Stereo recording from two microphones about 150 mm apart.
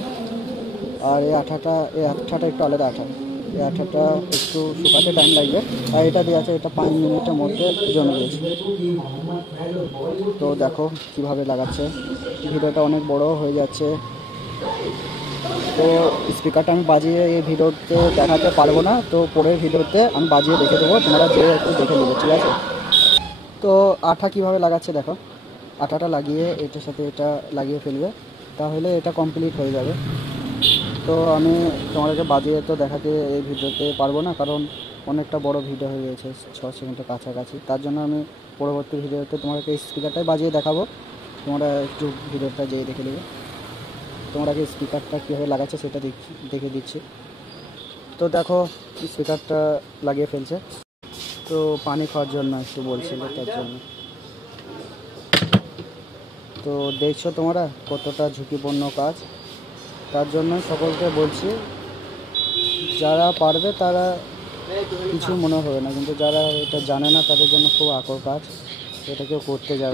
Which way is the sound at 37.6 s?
20° left (ahead or behind).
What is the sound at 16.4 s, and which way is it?
Speech, 50° left (ahead or behind).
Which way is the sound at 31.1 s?
25° left (ahead or behind).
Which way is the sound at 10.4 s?
30° left (ahead or behind).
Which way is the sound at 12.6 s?
30° left (ahead or behind).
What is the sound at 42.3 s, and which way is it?
Speech, 35° left (ahead or behind).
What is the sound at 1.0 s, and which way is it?
Speech, 45° left (ahead or behind).